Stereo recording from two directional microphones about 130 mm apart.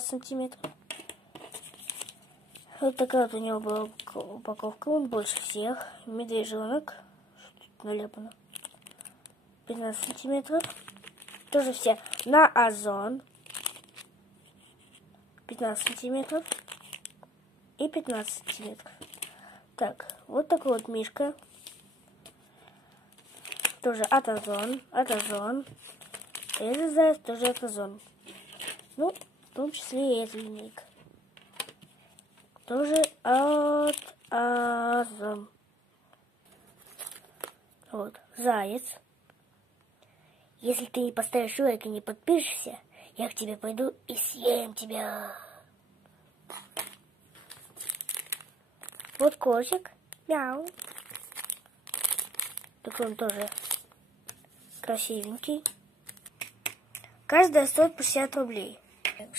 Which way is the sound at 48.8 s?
15° right (ahead or behind).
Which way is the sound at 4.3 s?
30° left (ahead or behind).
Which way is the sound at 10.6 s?
15° left (ahead or behind).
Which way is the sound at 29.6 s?
30° left (ahead or behind).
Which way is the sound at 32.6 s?
35° left (ahead or behind).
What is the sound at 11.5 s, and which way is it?
Speech, 30° left (ahead or behind).